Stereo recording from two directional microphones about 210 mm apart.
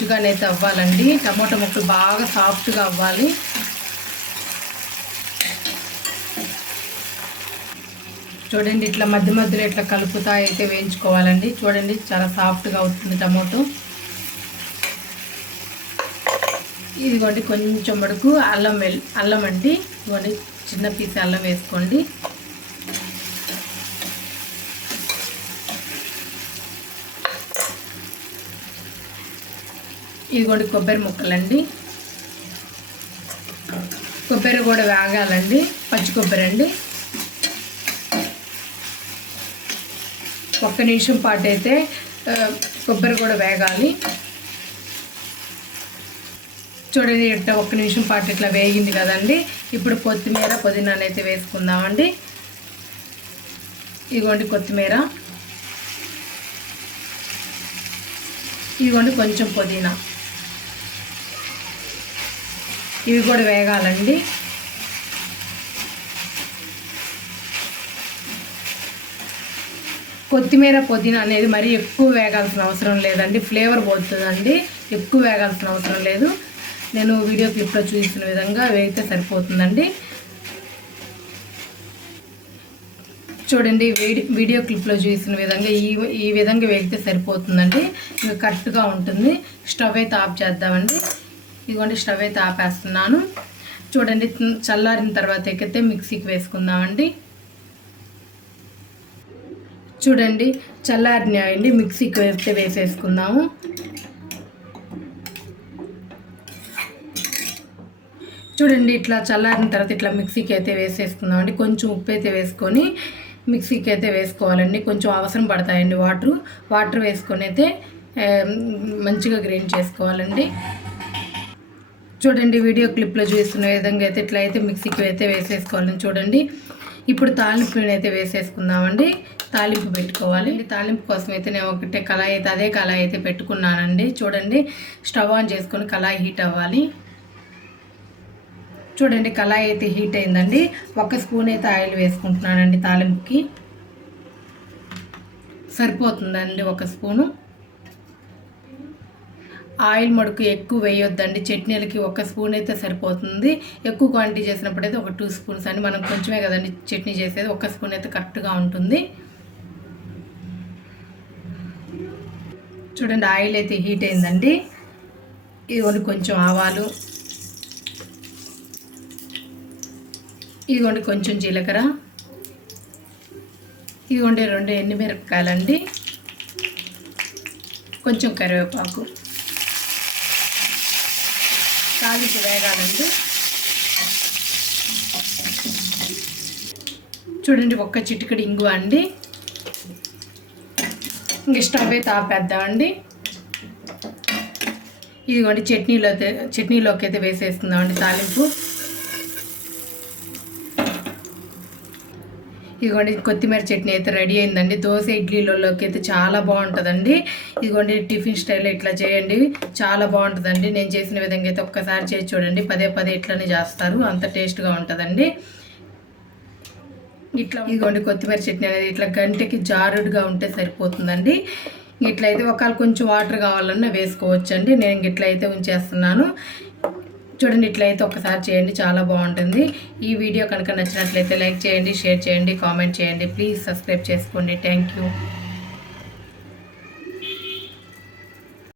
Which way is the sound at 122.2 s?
50° left (ahead or behind).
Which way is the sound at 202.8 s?
55° left (ahead or behind).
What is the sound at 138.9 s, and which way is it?
Speech, 50° left (ahead or behind).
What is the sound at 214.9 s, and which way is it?
Speech, 50° left (ahead or behind).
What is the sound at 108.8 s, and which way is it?
A woman's voice, 50° left (ahead or behind).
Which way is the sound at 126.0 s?
50° left (ahead or behind).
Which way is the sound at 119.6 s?
50° left (ahead or behind).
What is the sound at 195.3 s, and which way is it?
Speech, 55° left (ahead or behind).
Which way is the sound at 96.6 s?
50° left (ahead or behind).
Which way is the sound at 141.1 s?
45° left (ahead or behind).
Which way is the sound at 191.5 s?
45° left (ahead or behind).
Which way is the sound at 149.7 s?
50° left (ahead or behind).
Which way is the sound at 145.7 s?
50° left (ahead or behind).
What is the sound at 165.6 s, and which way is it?
A woman's voice, 40° left (ahead or behind).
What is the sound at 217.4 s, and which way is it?
Speech, 50° left (ahead or behind).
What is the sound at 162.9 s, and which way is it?
A woman's voice, 50° left (ahead or behind).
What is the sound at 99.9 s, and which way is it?
A woman's voice, 45° left (ahead or behind).